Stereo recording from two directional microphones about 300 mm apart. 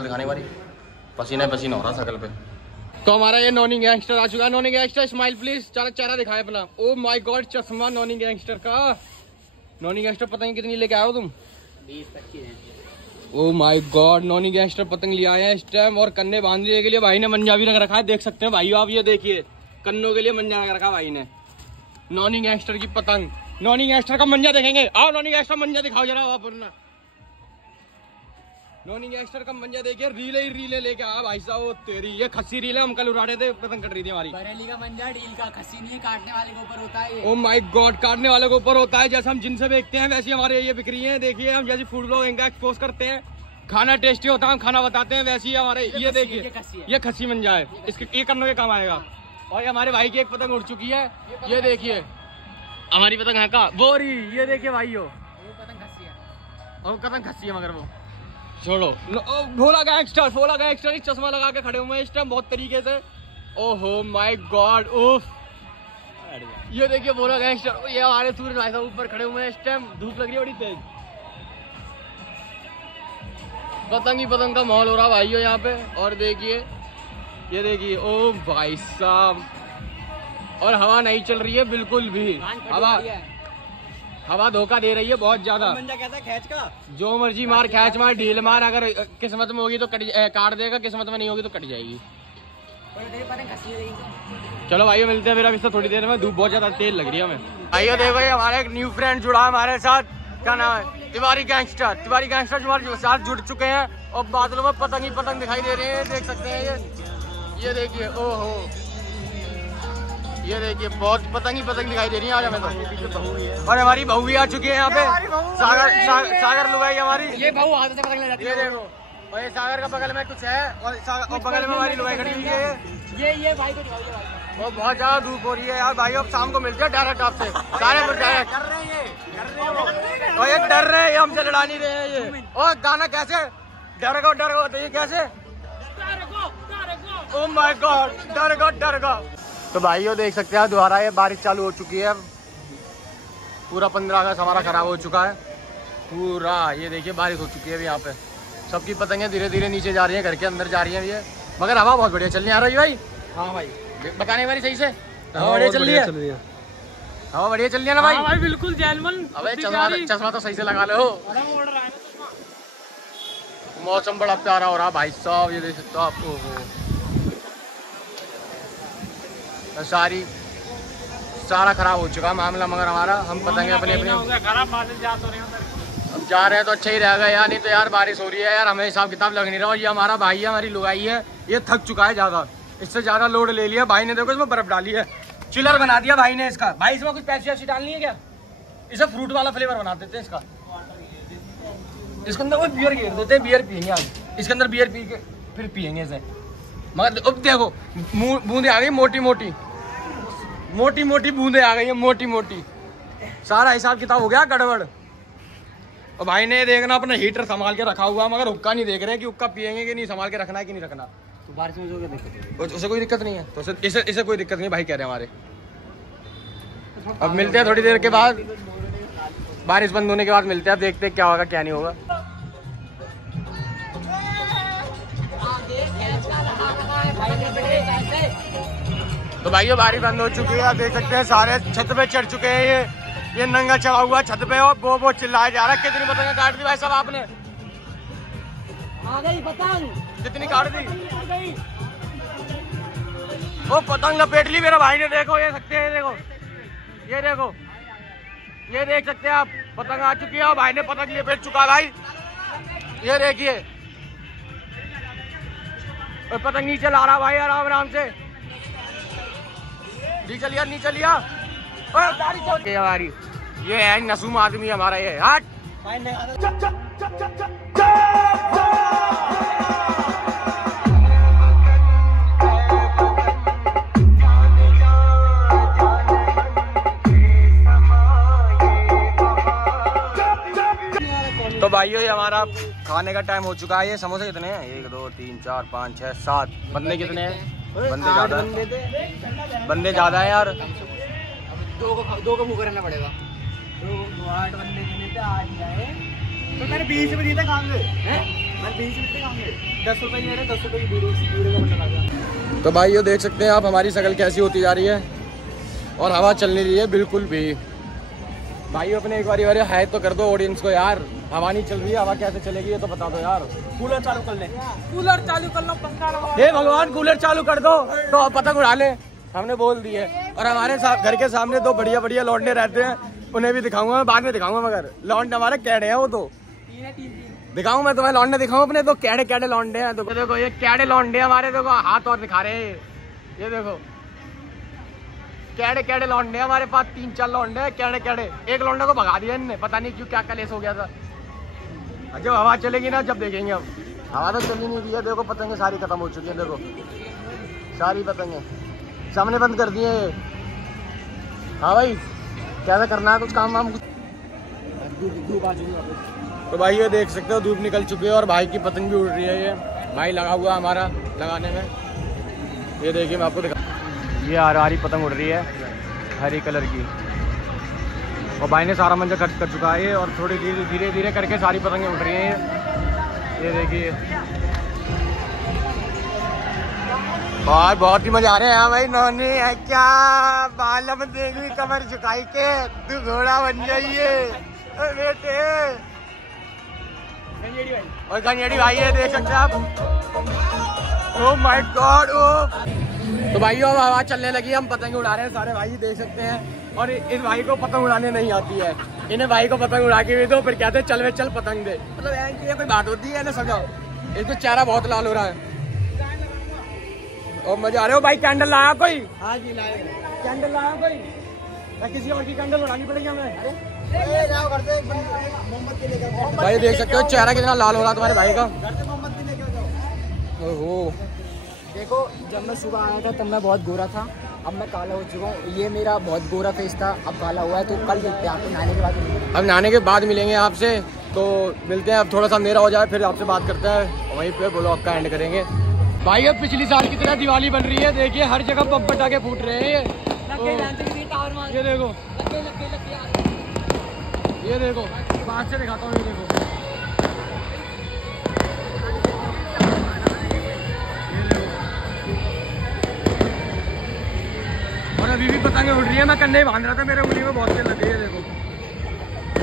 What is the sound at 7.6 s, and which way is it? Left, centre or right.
A man's voice, centre.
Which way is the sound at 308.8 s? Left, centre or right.
Centre.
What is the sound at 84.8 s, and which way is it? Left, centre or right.
A man's voice, centre.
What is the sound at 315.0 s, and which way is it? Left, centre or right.
A man's voice, centre.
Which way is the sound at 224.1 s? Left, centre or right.
Centre.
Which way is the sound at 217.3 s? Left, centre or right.
Centre.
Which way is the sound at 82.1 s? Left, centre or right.
Centre.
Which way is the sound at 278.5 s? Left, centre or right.
Centre.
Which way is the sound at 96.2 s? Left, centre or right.
Centre.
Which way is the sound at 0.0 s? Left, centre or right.
Centre.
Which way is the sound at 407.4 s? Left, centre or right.
Centre.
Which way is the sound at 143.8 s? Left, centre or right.
Centre.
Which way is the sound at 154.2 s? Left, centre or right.
Centre.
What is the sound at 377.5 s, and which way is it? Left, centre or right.
Speech, centre.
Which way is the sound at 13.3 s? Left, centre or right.
Centre.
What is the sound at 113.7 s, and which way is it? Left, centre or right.
Speech, centre.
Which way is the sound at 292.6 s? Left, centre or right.
Right.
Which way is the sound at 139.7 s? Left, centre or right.
Centre.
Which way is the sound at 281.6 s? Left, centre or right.
Centre.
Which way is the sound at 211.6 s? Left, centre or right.
Right.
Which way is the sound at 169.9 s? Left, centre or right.
Centre.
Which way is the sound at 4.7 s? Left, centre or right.
Centre.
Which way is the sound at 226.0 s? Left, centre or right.
Left.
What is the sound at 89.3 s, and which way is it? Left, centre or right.
A man's voice, centre.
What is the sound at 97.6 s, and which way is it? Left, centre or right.
Speech, centre.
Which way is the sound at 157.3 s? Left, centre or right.
Centre.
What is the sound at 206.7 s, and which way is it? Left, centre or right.
A man's voice, centre.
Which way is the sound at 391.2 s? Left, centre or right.
Centre.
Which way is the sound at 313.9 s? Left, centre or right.
Centre.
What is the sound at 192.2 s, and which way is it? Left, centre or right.
A man's voice, centre.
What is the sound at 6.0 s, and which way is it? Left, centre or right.
A man's voice, right.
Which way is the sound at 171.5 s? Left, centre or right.
Centre.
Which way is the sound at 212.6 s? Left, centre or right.
Centre.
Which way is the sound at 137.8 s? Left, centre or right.
Centre.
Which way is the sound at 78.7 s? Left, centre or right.
Centre.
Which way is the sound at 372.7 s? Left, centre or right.
Centre.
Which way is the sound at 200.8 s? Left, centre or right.
Centre.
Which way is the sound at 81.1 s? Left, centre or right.
Centre.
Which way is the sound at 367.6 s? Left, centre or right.
Centre.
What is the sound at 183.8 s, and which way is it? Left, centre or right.
A man's voice, centre.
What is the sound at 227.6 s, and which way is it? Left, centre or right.
Music, right.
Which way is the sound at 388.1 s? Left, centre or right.
Centre.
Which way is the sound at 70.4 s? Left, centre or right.
Centre.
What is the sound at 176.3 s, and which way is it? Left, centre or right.
Speech, centre.